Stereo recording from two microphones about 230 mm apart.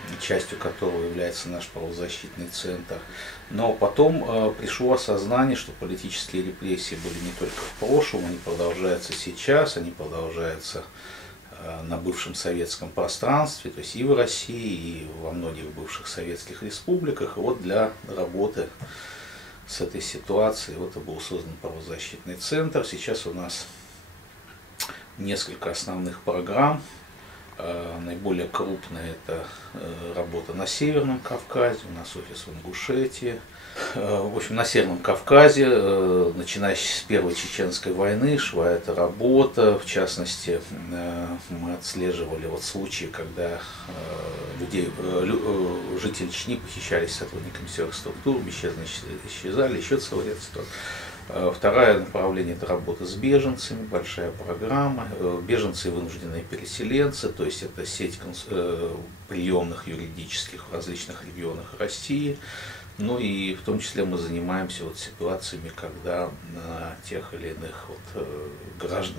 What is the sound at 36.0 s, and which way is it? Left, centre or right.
Speech, left.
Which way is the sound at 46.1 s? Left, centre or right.
Centre.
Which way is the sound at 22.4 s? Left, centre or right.
Centre.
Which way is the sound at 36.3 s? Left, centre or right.
Centre.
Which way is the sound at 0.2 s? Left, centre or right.
Centre.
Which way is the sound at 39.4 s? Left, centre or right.
Centre.